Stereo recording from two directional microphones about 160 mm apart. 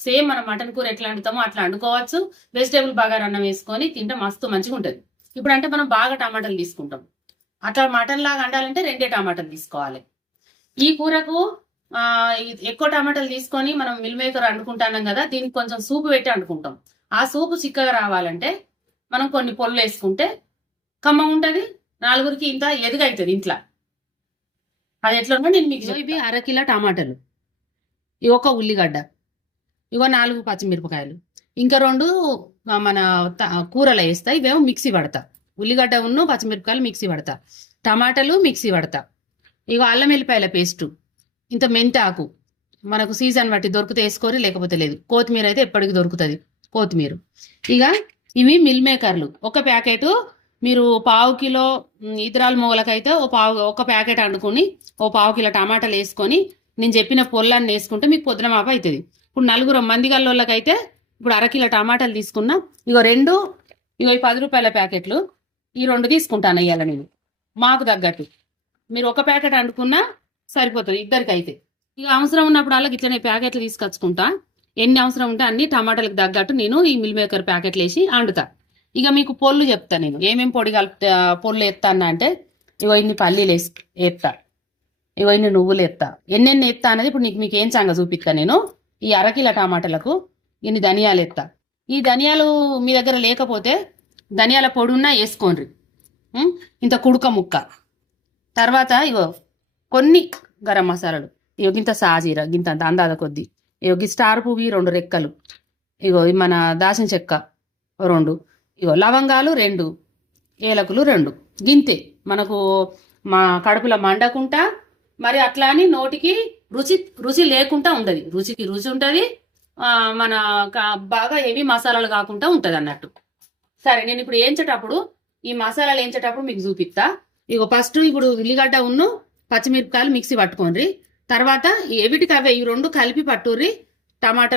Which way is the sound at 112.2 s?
25° left (ahead or behind).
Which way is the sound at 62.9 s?
20° left (ahead or behind).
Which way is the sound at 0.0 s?
5° right (ahead or behind).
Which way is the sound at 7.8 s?
Centre (ahead or behind).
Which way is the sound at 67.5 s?
35° left (ahead or behind).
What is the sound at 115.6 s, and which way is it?
Speech, 15° right (ahead or behind).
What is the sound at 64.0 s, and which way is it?
A woman's voice, 30° left (ahead or behind).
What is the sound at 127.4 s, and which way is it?
Speech, 55° left (ahead or behind).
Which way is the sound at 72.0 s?
35° left (ahead or behind).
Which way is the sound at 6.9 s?
5° right (ahead or behind).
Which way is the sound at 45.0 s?
50° left (ahead or behind).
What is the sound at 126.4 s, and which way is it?
Speech, 15° right (ahead or behind).